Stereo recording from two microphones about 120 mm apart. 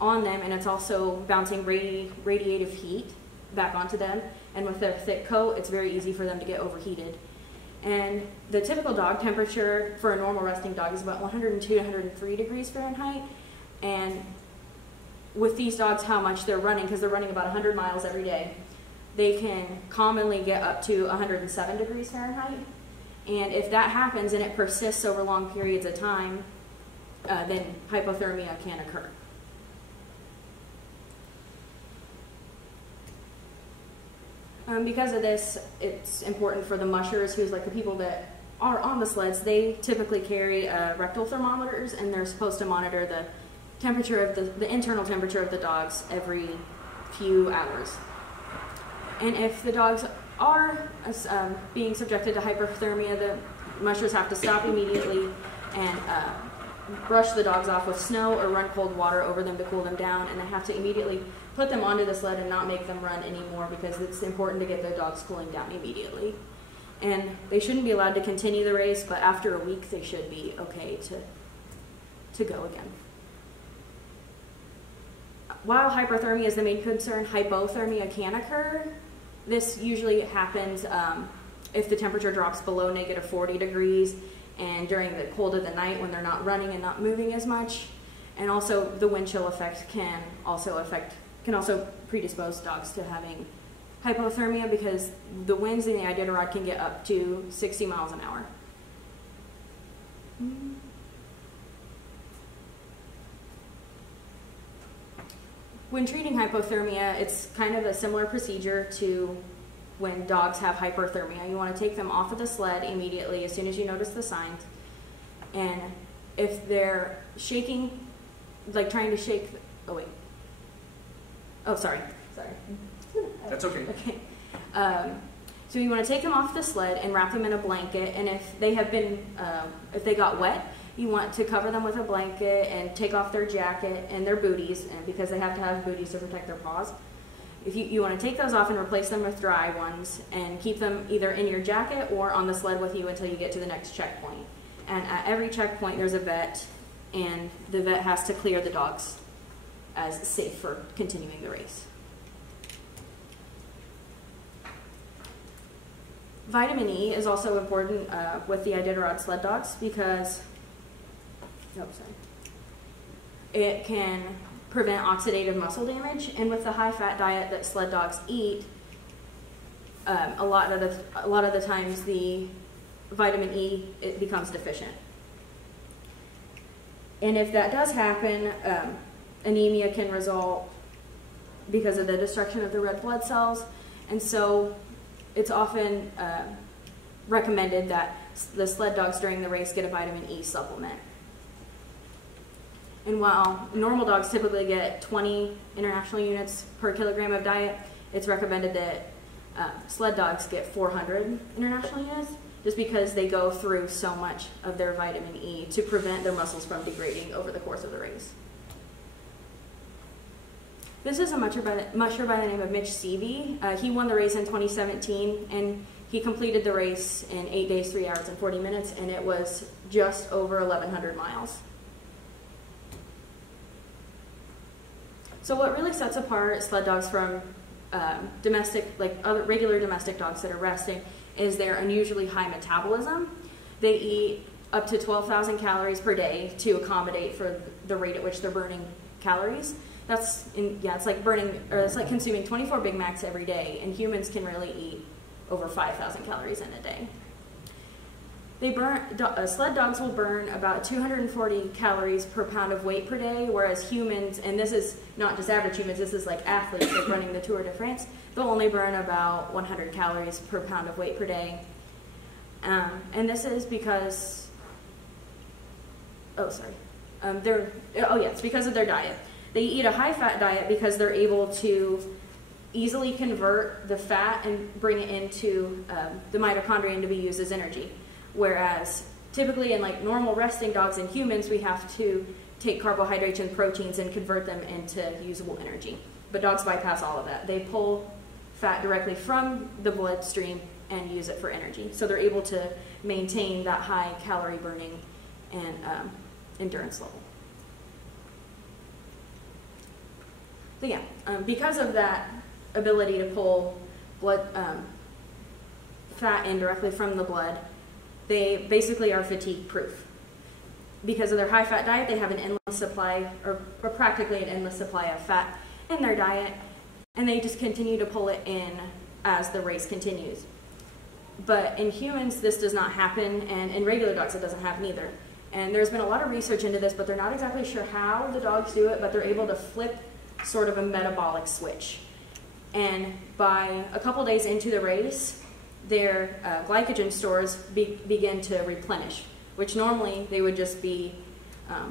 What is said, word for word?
on them, and it's also bouncing radi radiative heat back onto them. And with their thick coat, it's very easy for them to get overheated. And the typical dog temperature for a normal resting dog is about one hundred two to one hundred three degrees Fahrenheit. And with these dogs, how much they're running, because they're running about one hundred miles every day, they can commonly get up to one hundred seven degrees Fahrenheit. And if that happens and it persists over long periods of time, uh, then hypothermia can occur. Um, because of this, it's important for the mushers, who's like the people that are on the sleds. They typically carry uh, rectal thermometers, and they're supposed to monitor the temperature of the, the internal temperature of the dogs every few hours. And if the dogs are um, being subjected to hypothermia, the mushers have to stop immediately and uh, brush the dogs off with snow or run cold water over them to cool them down, and they have to immediately put them onto the sled and not make them run anymore, because it's important to get their dogs cooling down immediately. And they shouldn't be allowed to continue the race, but after a week they should be okay to, to go again. While hyperthermia is the main concern, hypothermia can occur. This usually happens um, if the temperature drops below negative forty degrees, and during the cold of the night when they're not running and not moving as much. And also the wind chill effect can also affect, can also predispose dogs to having hypothermia, because the winds in the Iditarod can get up to sixty miles an hour. When treating hypothermia, it's kind of a similar procedure to when dogs have hyperthermia. You want to take them off of the sled immediately as soon as you notice the signs. And if they're shaking, like trying to shake, oh wait, oh sorry, sorry. That's okay. Okay. Um, so you want to take them off the sled and wrap them in a blanket, and if they have been, uh, if they got wet, you want to cover them with a blanket and take off their jacket and their booties, and because they have to have booties to protect their paws. If you, you want to take those off and replace them with dry ones, and keep them either in your jacket or on the sled with you until you get to the next checkpoint. And at every checkpoint there's a vet, and the vet has to clear the dogs as safe for continuing the race. Vitamin E is also important uh, with the Iditarod sled dogs, because oh, sorry. it can prevent oxidative muscle damage, and with the high-fat diet that sled dogs eat, um, a lot of the a lot of the times the vitamin E it becomes deficient. And if that does happen, um, anemia can result because of the destruction of the red blood cells. And so it's often uh, recommended that the sled dogs during the race get a vitamin E supplement. And while normal dogs typically get twenty international units per kilogram of diet, it's recommended that uh, sled dogs get four hundred international units, just because they go through so much of their vitamin E to prevent their muscles from degrading over the course of the race. This is a musher by the, musher by the name of Mitch Seavey. Uh, he won the race in twenty seventeen, and he completed the race in eight days, three hours, and forty minutes, and it was just over eleven hundred miles. So what really sets apart sled dogs from um, domestic, like other regular domestic dogs that are resting, is their unusually high metabolism. They eat up to twelve thousand calories per day to accommodate for the rate at which they're burning calories. That's, in, yeah, it's like burning, or it's like consuming twenty-four Big Macs every day, and humans can really eat over five thousand calories in a day. They burn, do, uh, sled dogs will burn about two hundred forty calories per pound of weight per day, whereas humans, and this is not just average humans, this is like athletes like running the Tour de France, they'll only burn about one hundred calories per pound of weight per day. Um, and this is because, oh sorry, um, they're, oh yeah, it's because of their diet. They eat a high-fat diet because they're able to easily convert the fat and bring it into um, the mitochondria to be used as energy. Whereas typically in like normal resting dogs and humans, we have to take carbohydrates and proteins and convert them into usable energy. But dogs bypass all of that. They pull fat directly from the bloodstream and use it for energy. So they're able to maintain that high calorie burning and um, endurance level. So yeah, um, because of that ability to pull blood um, fat in directly from the blood, they basically are fatigue proof. Because of their high fat diet, they have an endless supply, or, or practically an endless supply of fat in their diet, and they just continue to pull it in as the race continues. But in humans, this does not happen, and in regular dogs, it doesn't happen either. And there's been a lot of research into this, but they're not exactly sure how the dogs do it, but they're able to flip sort of a metabolic switch. And by a couple days into the race, their uh, glycogen stores be begin to replenish, which normally they would just be um,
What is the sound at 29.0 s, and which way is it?
A woman's voice, 60° left (ahead or behind).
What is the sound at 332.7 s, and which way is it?
A woman's voice, 35° left (ahead or behind).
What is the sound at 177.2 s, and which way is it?
A woman's voice, 35° left (ahead or behind).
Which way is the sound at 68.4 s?
35° left (ahead or behind).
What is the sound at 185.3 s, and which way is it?
A woman's voice, 35° left (ahead or behind).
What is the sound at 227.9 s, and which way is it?
A woman's voice, 35° left (ahead or behind).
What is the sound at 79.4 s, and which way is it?
A woman's voice, 35° left (ahead or behind).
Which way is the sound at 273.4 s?
40° left (ahead or behind).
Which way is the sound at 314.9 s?
35° left (ahead or behind).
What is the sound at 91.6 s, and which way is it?
A woman's voice, 35° left (ahead or behind).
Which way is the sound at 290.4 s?
35° left (ahead or behind).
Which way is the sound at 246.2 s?
35° left (ahead or behind).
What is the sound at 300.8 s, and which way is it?
A woman's voice, 35° left (ahead or behind).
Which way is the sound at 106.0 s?
35° left (ahead or behind).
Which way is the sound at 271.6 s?
45° left (ahead or behind).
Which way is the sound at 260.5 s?
35° left (ahead or behind).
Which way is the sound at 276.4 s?
35° left (ahead or behind).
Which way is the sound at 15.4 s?
35° left (ahead or behind).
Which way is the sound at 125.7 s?
35° left (ahead or behind).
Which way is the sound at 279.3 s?
35° left (ahead or behind).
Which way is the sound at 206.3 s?
55° left (ahead or behind).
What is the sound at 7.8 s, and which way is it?
A woman's voice, 35° left (ahead or behind).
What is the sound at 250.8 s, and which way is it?
A woman's voice, 35° left (ahead or behind).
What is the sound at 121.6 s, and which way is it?
Speech, 30° left (ahead or behind).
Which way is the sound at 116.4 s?
35° left (ahead or behind).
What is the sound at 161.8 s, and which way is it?
Speech, 40° left (ahead or behind).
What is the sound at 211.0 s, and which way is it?
A woman's voice, 35° left (ahead or behind).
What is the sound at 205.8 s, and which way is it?
A woman's voice, 40° left (ahead or behind).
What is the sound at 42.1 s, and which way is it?
A woman's voice, 35° left (ahead or behind).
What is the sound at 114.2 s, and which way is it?
A woman's voice, 35° left (ahead or behind).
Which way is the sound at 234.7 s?
30° left (ahead or behind).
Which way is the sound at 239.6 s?
35° left (ahead or behind).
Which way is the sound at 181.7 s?
40° left (ahead or behind).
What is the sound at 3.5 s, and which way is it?
A woman's voice, 35° left (ahead or behind).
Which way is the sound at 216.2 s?
35° left (ahead or behind).